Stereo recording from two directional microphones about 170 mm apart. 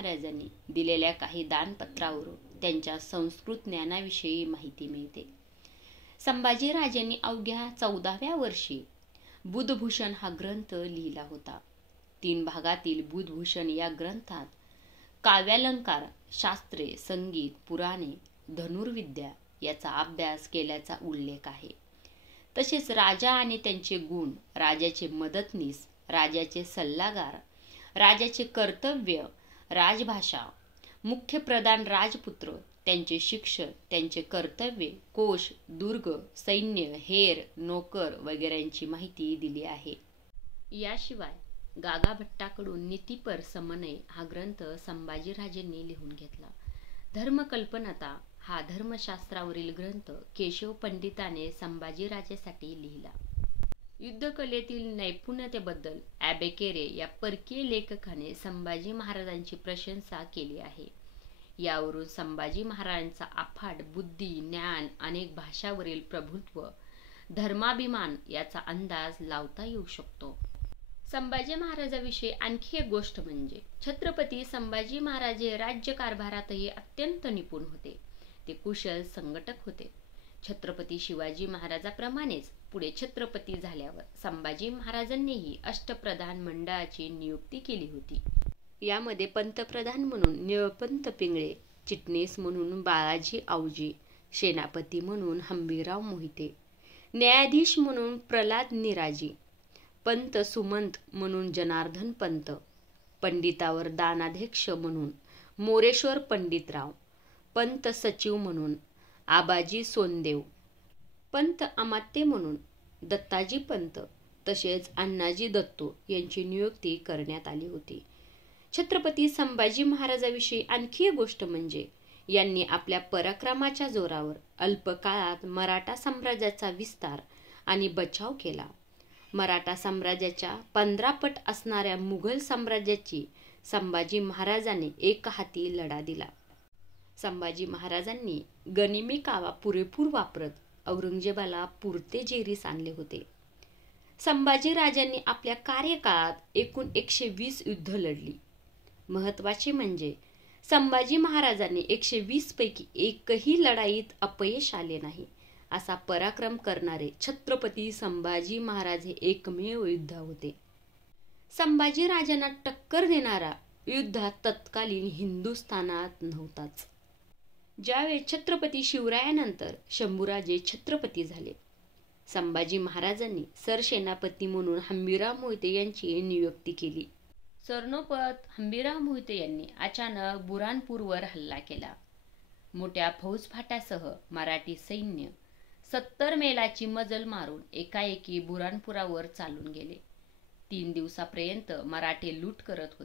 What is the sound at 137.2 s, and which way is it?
A woman's voice, 20° right (ahead or behind).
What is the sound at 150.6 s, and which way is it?
A woman's voice, 20° right (ahead or behind).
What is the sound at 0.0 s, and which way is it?
A woman's voice, 15° right (ahead or behind).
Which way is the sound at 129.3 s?
20° right (ahead or behind).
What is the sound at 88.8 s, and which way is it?
Speech, 15° right (ahead or behind).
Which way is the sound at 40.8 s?
Centre (ahead or behind).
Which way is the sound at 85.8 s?
5° right (ahead or behind).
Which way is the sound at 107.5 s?
15° right (ahead or behind).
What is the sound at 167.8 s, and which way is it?
A woman's voice, 20° right (ahead or behind).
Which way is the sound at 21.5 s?
15° right (ahead or behind).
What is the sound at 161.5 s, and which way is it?
A woman's voice, 20° right (ahead or behind).